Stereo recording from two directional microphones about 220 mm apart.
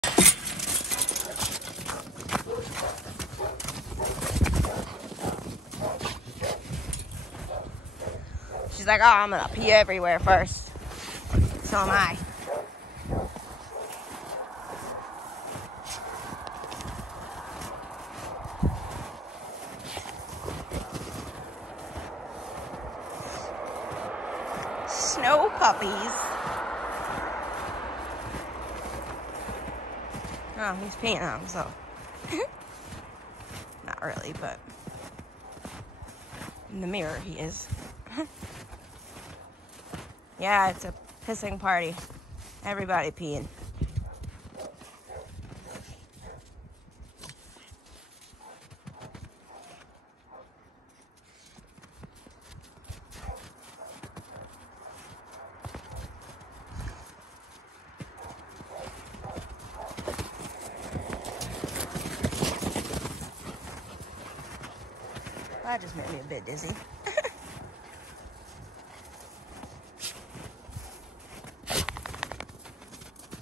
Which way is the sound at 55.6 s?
Centre (ahead or behind).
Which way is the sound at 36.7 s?
5° right (ahead or behind).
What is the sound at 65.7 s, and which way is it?
Speech, 15° right (ahead or behind).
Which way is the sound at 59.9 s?
Centre (ahead or behind).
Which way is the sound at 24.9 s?
15° right (ahead or behind).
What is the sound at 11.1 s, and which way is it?
Boat, centre (ahead or behind).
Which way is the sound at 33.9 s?
10° right (ahead or behind).